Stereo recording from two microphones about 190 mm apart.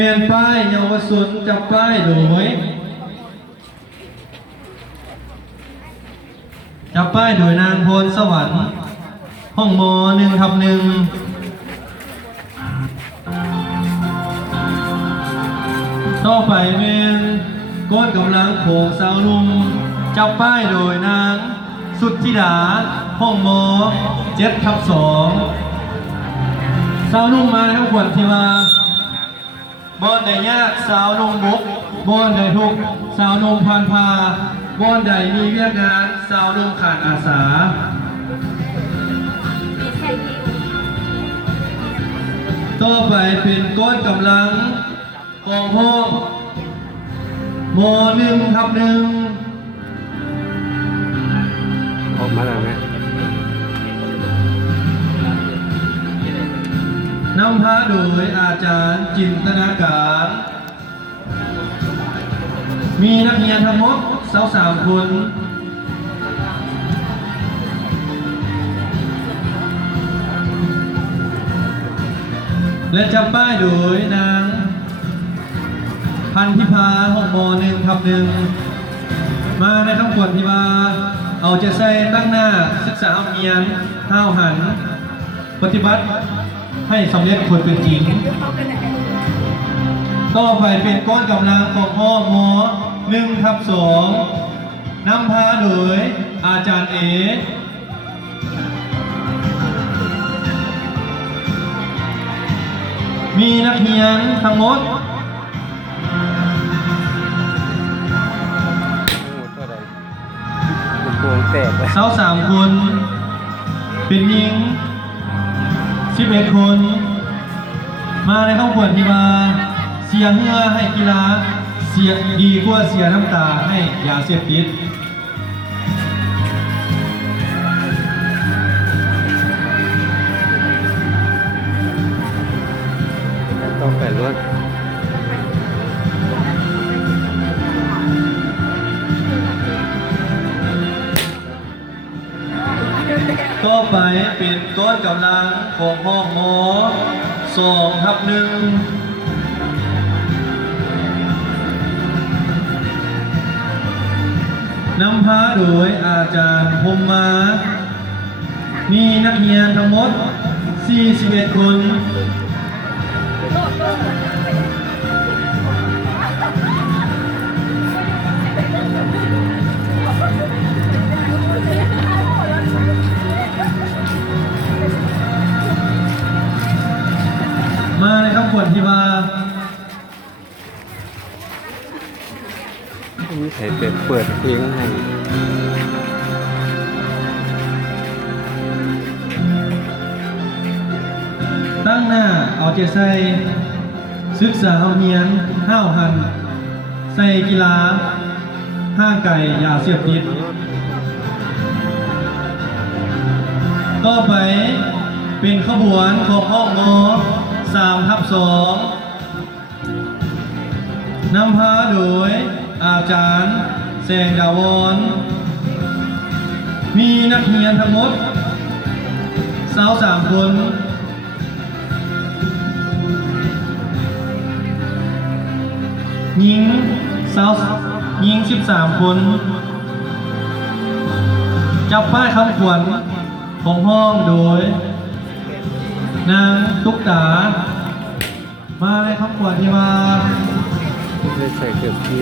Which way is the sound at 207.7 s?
60° right (ahead or behind).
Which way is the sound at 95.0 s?
40° right (ahead or behind).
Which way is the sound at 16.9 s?
40° right (ahead or behind).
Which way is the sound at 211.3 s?
60° right (ahead or behind).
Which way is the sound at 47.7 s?
60° right (ahead or behind).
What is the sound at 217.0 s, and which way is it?
Music, 60° right (ahead or behind).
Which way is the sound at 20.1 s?
5° right (ahead or behind).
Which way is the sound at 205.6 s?
60° right (ahead or behind).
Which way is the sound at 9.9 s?
Centre (ahead or behind).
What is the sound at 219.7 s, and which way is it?
Speech, 60° right (ahead or behind).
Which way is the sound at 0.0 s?
60° right (ahead or behind).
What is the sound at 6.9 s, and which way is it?
A man's voice, centre (ahead or behind).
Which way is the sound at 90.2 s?
30° right (ahead or behind).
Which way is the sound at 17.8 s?
60° right (ahead or behind).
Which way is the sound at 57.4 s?
55° right (ahead or behind).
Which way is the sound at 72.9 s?
60° right (ahead or behind).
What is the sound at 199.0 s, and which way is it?
Music, 60° right (ahead or behind).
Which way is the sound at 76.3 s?
60° right (ahead or behind).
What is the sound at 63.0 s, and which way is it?
A man's voice, 55° right (ahead or behind).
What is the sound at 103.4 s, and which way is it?
Speech, 10° right (ahead or behind).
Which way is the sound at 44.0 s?
60° right (ahead or behind).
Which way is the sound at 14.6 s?
5° right (ahead or behind).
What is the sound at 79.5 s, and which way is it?
Speech, 60° right (ahead or behind).